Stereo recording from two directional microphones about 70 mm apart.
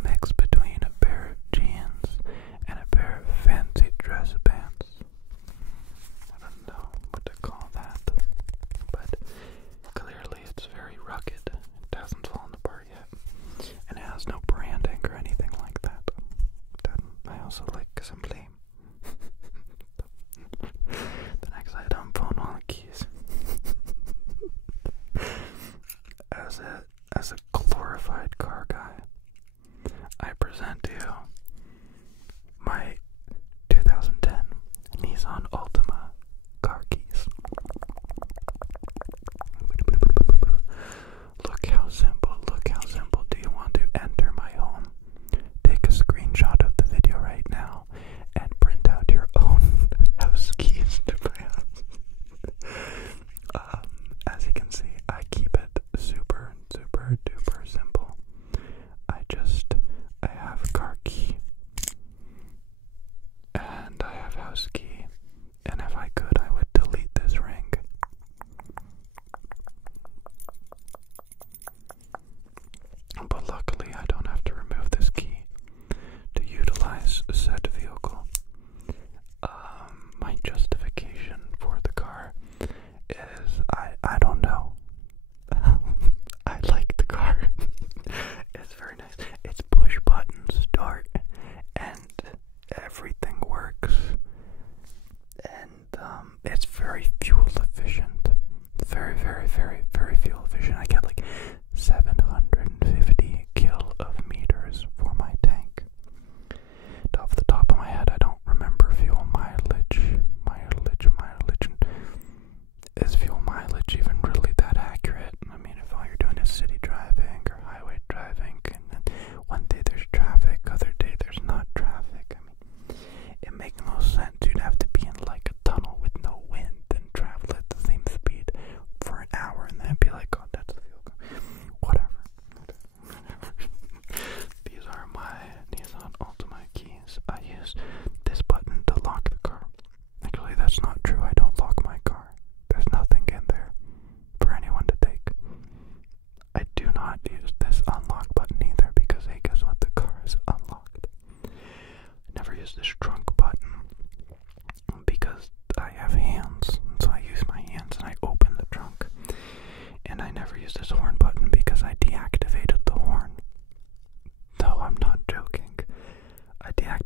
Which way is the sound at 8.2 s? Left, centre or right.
Right.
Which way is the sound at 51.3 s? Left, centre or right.
Right.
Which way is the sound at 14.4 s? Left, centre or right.
Centre.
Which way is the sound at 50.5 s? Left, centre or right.
Centre.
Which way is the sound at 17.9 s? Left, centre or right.
Centre.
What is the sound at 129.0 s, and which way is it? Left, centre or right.
Whispering, left.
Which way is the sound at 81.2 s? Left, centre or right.
Centre.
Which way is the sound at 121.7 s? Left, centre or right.
Right.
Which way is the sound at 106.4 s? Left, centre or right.
Right.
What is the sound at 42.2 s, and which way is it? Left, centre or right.
Whispering, right.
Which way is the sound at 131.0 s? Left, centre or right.
Right.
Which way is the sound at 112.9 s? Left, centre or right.
Left.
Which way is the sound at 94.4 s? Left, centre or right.
Right.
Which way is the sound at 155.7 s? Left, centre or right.
Right.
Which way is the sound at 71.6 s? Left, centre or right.
Right.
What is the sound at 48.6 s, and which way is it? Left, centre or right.
Whispering, left.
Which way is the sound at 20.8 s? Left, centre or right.
Left.